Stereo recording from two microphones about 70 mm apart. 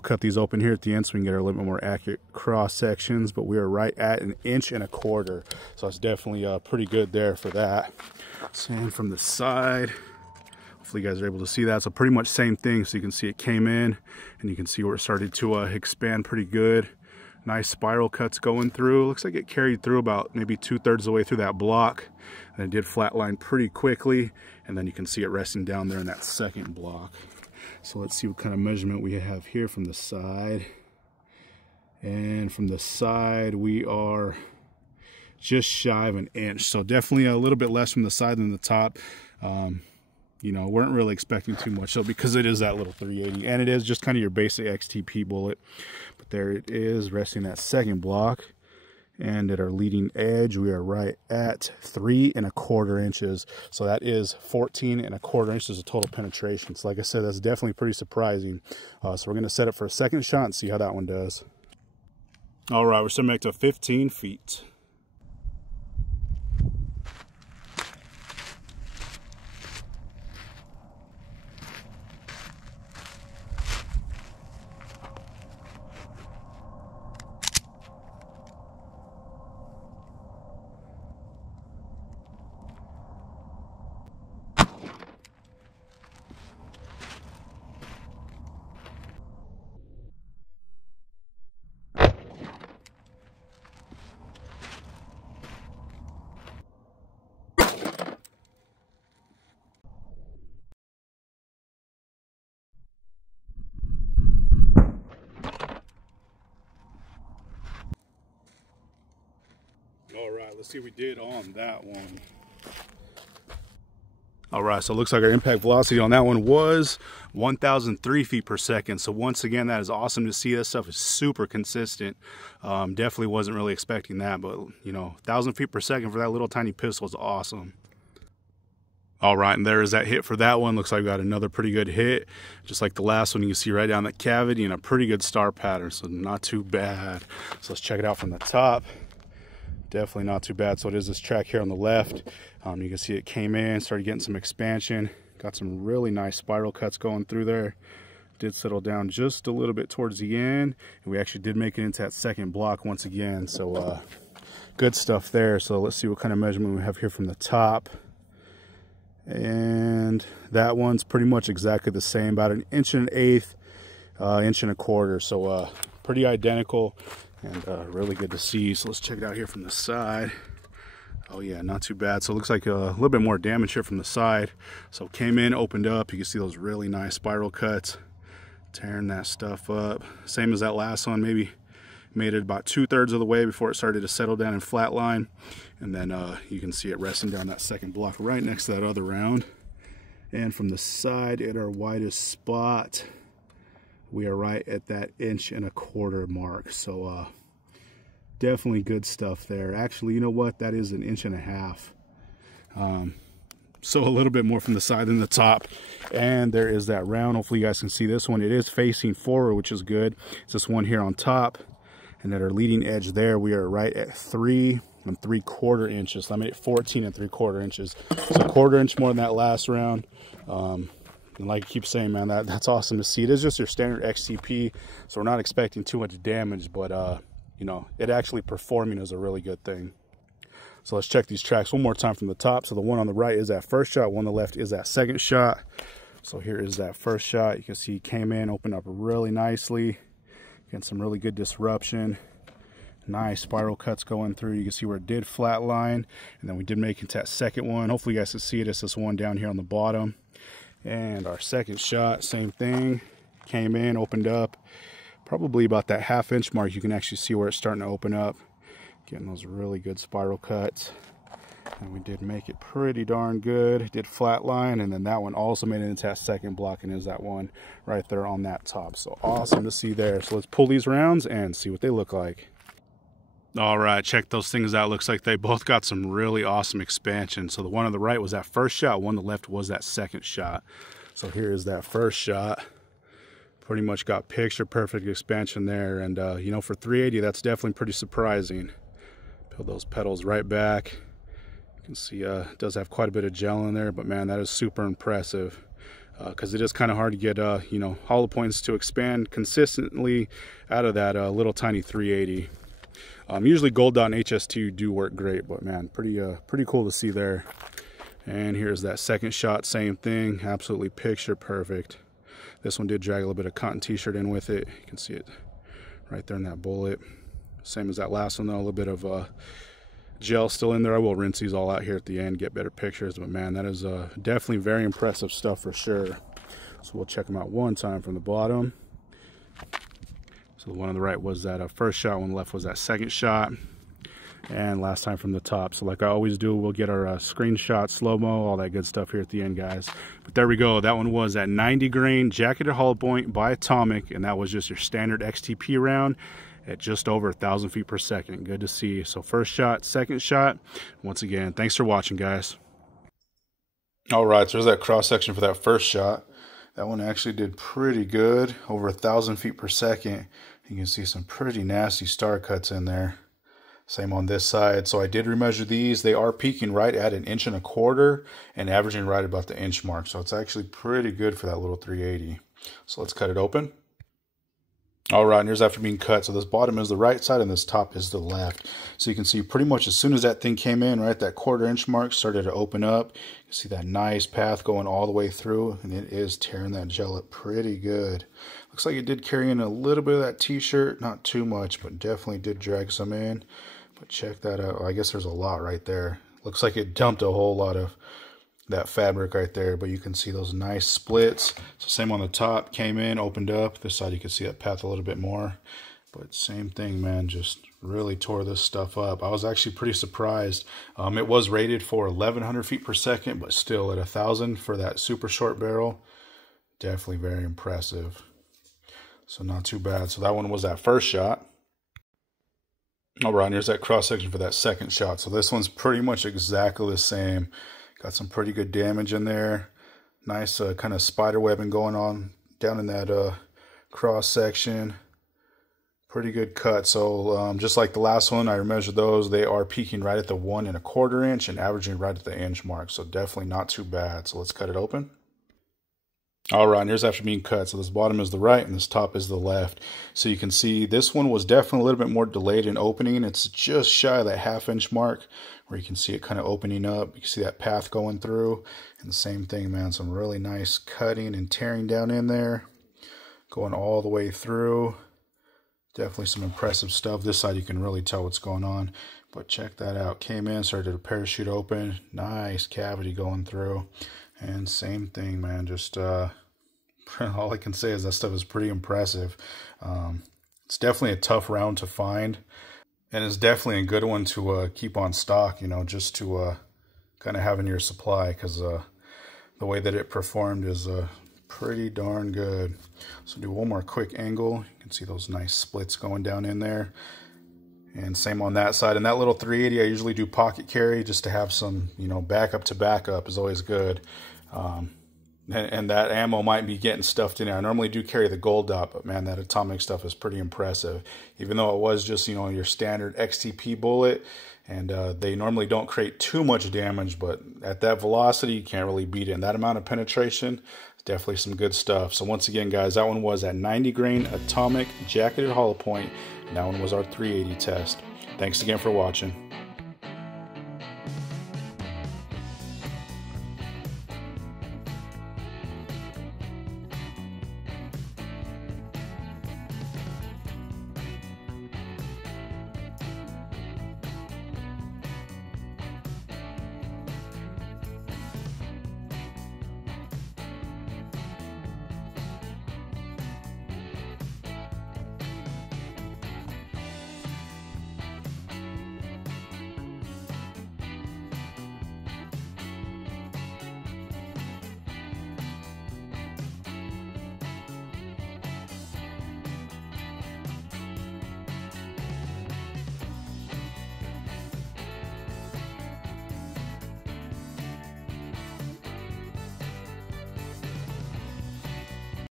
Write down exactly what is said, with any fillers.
Cut these open here at the end so we can get a little bit more accurate cross sections, but we are right at an inch and a quarter, so it's definitely uh, pretty good there for that. Same from the side. Hopefully you guys are able to see that. So pretty much same thing. So you can see it came in, and you can see where it started to uh, expand pretty good. Nice spiral cuts going through. Looks like it carried through about maybe two thirds of the way through that block, and it did flatline pretty quickly, and then you can see it resting down there in that second block. So let's see what kind of measurement we have here from the side. And from the side we are just shy of an inch, so definitely a little bit less from the side than the top. Um, you know, weren't really expecting too much, so because it is that little three eighty, and it is just kind of your basic X T P bullet. But there it is, resting that second block, and at our leading edge we are right at three and a quarter inches. So that is fourteen and a quarter inches of total penetration. So like I said, that's definitely pretty surprising. Uh, so we're going to set it for a second shot and see how that one does. All right, we're setting back to fifteen feet. All right, let's see what we did on that one. All right, so it looks like our impact velocity on that one was one thousand three feet per second. So once again, that is awesome to see. That stuff is super consistent. Um, definitely wasn't really expecting that, but you know, one thousand feet per second for that little tiny pistol is awesome. All right, and there is that hit for that one. Looks like we got another pretty good hit. Just like the last one, you can see right down that cavity and a pretty good star pattern, so not too bad. So let's check it out from the top. Definitely not too bad. So it is this track here on the left. Um, you can see it came in, started getting some expansion, got some really nice spiral cuts going through there. Did settle down just a little bit towards the end, and we actually did make it into that second block once again. So uh, good stuff there. So let's see what kind of measurement we have here from the top. And that one's pretty much exactly the same, about an inch and an eighth, uh, inch and a quarter. So uh, pretty identical. And uh, really good to see. So let's check it out here from the side. Oh yeah, not too bad. So it looks like a little bit more damage here from the side. So came in, opened up. You can see those really nice spiral cuts, tearing that stuff up. Same as that last one, maybe made it about two thirds of the way before it started to settle down and flatline. And then uh, you can see it resting down that second block right next to that other round. And from the side at our widest spot, we are right at that inch and a quarter mark. So uh, definitely good stuff there. Actually, you know what? That is an inch and a half. Um, so a little bit more from the side than the top. And there is that round. Hopefully you guys can see this one. It is facing forward, which is good. It's this one here on top. And at our leading edge there, we are right at three and three quarter inches. So I made it fourteen and three quarter inches. So a quarter inch more than that last round. Um, And like I keep saying, man, that, that's awesome to see. It is just your standard X T P, so we're not expecting too much damage, but, uh, you know, it actually performing is a really good thing. So let's check these tracks one more time from the top. So the one on the right is that first shot, one on the left is that second shot. So here is that first shot. You can see it came in, opened up really nicely, getting some really good disruption. Nice spiral cuts going through. You can see where it did flatline, and then we did make it to that second one. Hopefully you guys can see it. It's this one down here on the bottom. And our second shot, same thing, came in, opened up, probably about that half inch mark. You can actually see where it's starting to open up, getting those really good spiral cuts. And we did make it pretty darn good. It did flatline, and then that one also made it into that second block, and is that one right there on that top. So awesome to see there. So let's pull these rounds and see what they look like. All right, check those things out. Looks like they both got some really awesome expansion. So the one on the right was that first shot, one on the left was that second shot. So here is that first shot. Pretty much got picture perfect expansion there. And, uh, you know, for three eighty, that's definitely pretty surprising. Peel those pedals right back. You can see uh, it does have quite a bit of gel in there, but man, that is super impressive. because uh, it is kind of hard to get uh, you know, hollow points to expand consistently out of that uh, little tiny three eighty. Um, usually gold dot and H S two do work great, but man, pretty uh, pretty cool to see there. And here's that second shot, same thing, absolutely picture perfect. This one did drag a little bit of cotton t-shirt in with it. You can see it right there in that bullet. Same as that last one though, a little bit of uh, gel still in there. I will rinse these all out here at the end, get better pictures, but man, that is uh, definitely very impressive stuff for sure. So we'll check them out one time from the bottom. So the one on the right was that uh, first shot, one left was that second shot, and last time from the top. So like I always do, we'll get our uh, screenshot, slow-mo, all that good stuff here at the end, guys. But there we go. That one was at ninety grain jacketed hollow point by Atomic, and that was just your standard X T P round at just over a thousand feet per second. Good to see. So first shot, second shot. Once again, thanks for watching, guys. All right, so there's that cross section for that first shot. That one actually did pretty good, over a thousand feet per second. You can see some pretty nasty star cuts in there. Same on this side. So I did remeasure these. They are peaking right at an inch and a quarter and averaging right about the inch mark. So it's actually pretty good for that little three eighty. So let's cut it open. All right, and here's after being cut. So this bottom is the right side and this top is the left. So you can see pretty much as soon as that thing came in, right, that quarter inch mark started to open up. You can see that nice path going all the way through, and it is tearing that gel up pretty good. Looks like it did carry in a little bit of that t-shirt, not too much, but definitely did drag some in. But check that out. Oh, I guess there's a lot right there. Looks like it dumped a whole lot of that fabric right there, but you can see those nice splits. So same on the top, came in, opened up. This side you can see that path a little bit more, but same thing, man, just really tore this stuff up. I was actually pretty surprised. Um, it was rated for eleven hundred feet per second, but still at a thousand for that super short barrel, definitely very impressive. So not too bad. So that one was that first shot. All right, and here's that cross section for that second shot. So this one's pretty much exactly the same. Got some pretty good damage in there. Nice uh, kind of spider webbing going on down in that uh, cross section. Pretty good cut. So um, just like the last one, I measured those. They are peaking right at the one and a quarter inch and averaging right at the inch mark. So definitely not too bad. So let's cut it open. All right, and here's after being cut. So this bottom is the right and this top is the left. So you can see this one was definitely a little bit more delayed in opening. It's just shy of that half inch mark where you can see it kind of opening up. You can see that path going through. And the same thing, man, some really nice cutting and tearing down in there. Going all the way through. Definitely some impressive stuff. This side you can really tell what's going on. But check that out. Came in, started to parachute open. Nice cavity going through. And same thing, man, just uh, all I can say is that stuff is pretty impressive. Um, it's definitely a tough round to find, and it's definitely a good one to uh, keep on stock, you know, just to uh, kind of have in your supply, because uh, the way that it performed is uh, pretty darn good. So do one more quick angle. You can see those nice splits going down in there. And same on that side. And that little three eighty, I usually do pocket carry just to have some, you know, backup to backup is always good. Um, and, and that ammo might be getting stuffed in there. I normally do carry the gold dot, but man, that Atomic stuff is pretty impressive. Even though it was just, you know, your standard X T P bullet, and uh, they normally don't create too much damage, but at that velocity, you can't really beat it. And that amount of penetration, definitely some good stuff. So once again, guys, that one was at ninety grain Atomic jacketed hollow point. And that one was our three eighty test. Thanks again for watching.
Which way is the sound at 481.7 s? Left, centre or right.
Left.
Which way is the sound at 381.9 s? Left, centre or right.
Left.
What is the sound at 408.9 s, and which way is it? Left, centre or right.
Speech, centre.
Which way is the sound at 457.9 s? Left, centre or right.
Left.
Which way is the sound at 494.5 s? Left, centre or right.
Left.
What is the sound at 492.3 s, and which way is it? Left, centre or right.
Speech, left.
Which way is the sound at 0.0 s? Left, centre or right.
Right.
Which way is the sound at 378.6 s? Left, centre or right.
Left.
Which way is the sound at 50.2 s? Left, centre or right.
Right.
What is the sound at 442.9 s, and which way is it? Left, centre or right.
Speech, left.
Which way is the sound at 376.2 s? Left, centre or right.
Left.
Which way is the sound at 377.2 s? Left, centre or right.
Left.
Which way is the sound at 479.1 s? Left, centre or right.
Left.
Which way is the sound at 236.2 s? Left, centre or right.
Left.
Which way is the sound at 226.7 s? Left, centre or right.
Right.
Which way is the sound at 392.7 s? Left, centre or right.
Left.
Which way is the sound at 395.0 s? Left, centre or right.
Left.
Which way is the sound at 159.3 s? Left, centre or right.
Right.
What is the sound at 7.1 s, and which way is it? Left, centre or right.
Speech, right.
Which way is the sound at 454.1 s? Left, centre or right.
Left.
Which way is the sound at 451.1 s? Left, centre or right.
Left.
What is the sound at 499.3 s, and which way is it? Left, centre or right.
Speech, left.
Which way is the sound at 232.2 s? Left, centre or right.
Right.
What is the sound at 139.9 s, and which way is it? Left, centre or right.
Speech, centre.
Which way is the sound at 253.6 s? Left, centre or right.
Centre.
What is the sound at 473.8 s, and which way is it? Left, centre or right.
Speech, left.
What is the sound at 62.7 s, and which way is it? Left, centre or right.
Speech, right.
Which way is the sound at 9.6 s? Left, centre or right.
Left.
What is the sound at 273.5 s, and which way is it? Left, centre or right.
Speech, centre.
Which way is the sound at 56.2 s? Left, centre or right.
Right.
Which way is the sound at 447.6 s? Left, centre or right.
Left.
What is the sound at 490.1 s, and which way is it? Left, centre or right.
Speech, left.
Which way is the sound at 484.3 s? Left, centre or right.
Left.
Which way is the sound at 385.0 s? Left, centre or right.
Left.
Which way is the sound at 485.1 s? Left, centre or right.
Left.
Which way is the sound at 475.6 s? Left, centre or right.
Left.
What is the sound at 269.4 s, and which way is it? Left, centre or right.
Speech, right.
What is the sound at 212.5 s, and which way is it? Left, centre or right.
Speech, right.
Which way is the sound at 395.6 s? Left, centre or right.
Left.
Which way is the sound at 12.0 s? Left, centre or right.
Left.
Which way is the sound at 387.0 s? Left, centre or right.
Left.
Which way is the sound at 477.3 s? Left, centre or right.
Left.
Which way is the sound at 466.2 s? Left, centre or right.
Left.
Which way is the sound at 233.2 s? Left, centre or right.
Right.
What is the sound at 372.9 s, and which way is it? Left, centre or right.
Speech, centre.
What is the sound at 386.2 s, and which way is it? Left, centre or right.
Speech, left.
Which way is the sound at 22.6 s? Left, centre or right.
Left.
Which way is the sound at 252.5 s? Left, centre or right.
Right.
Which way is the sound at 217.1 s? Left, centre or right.
Right.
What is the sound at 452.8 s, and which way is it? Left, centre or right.
Speech, left.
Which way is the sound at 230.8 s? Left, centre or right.
Right.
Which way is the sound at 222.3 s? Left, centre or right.
Right.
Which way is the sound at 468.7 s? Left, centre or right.
Left.